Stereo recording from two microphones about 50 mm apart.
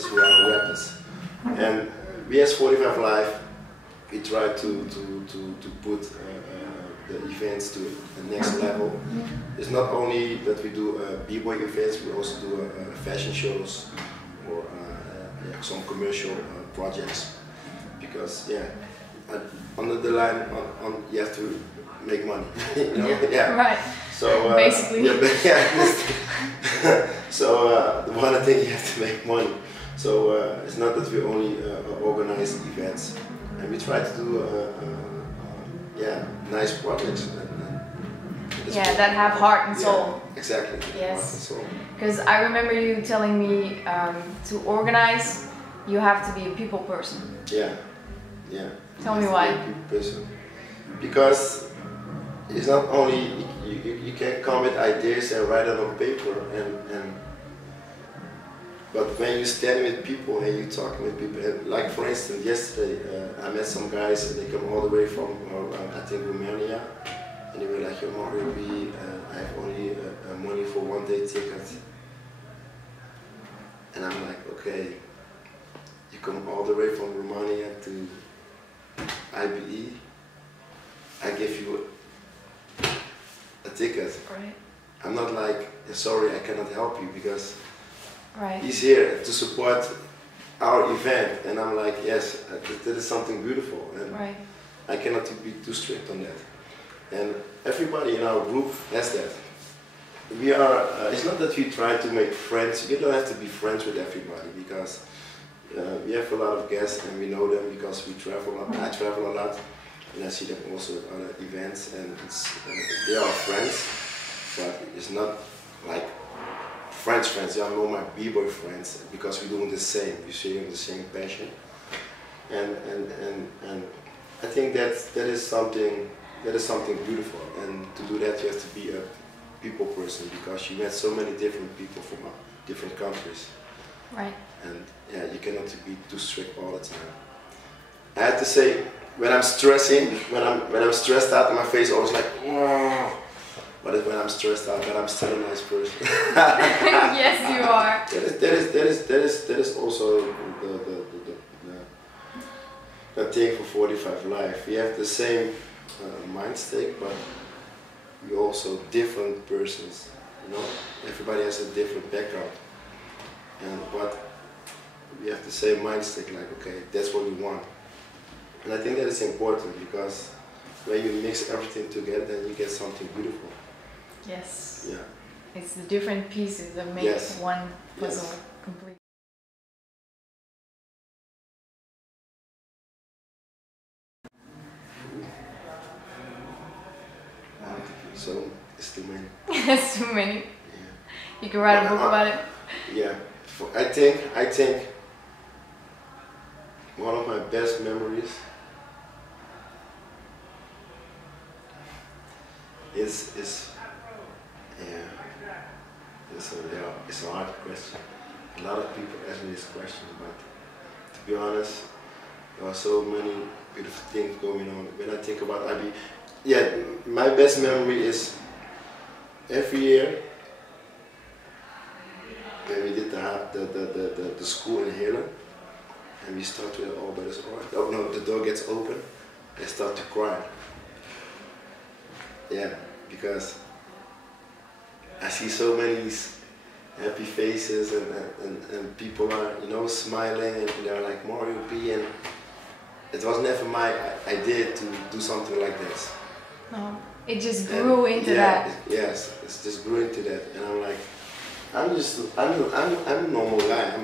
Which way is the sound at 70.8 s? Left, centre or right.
Centre.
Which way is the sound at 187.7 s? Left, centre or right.
Centre.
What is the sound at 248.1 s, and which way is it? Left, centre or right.
Speech, centre.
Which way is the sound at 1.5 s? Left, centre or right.
Centre.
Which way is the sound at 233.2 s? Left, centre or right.
Centre.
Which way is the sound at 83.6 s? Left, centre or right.
Centre.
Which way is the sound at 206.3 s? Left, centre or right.
Centre.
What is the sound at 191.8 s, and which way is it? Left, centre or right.
A man's voice, centre.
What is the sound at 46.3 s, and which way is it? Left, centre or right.
A man's voice, centre.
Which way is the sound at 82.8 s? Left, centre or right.
Right.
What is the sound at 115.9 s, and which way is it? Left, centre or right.
Dog, centre.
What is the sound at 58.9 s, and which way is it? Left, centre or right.
A man's voice, centre.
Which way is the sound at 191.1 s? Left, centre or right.
Centre.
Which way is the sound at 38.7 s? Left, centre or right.
Centre.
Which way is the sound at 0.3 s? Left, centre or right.
Centre.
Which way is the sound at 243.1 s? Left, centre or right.
Centre.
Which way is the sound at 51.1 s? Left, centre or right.
Centre.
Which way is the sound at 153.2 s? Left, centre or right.
Centre.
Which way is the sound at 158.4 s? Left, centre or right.
Centre.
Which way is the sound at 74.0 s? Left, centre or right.
Centre.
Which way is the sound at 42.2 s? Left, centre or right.
Centre.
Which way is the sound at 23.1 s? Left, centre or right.
Centre.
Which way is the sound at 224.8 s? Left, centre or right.
Centre.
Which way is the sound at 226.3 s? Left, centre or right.
Centre.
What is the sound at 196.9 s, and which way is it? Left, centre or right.
Speech, centre.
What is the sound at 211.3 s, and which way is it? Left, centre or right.
Speech, centre.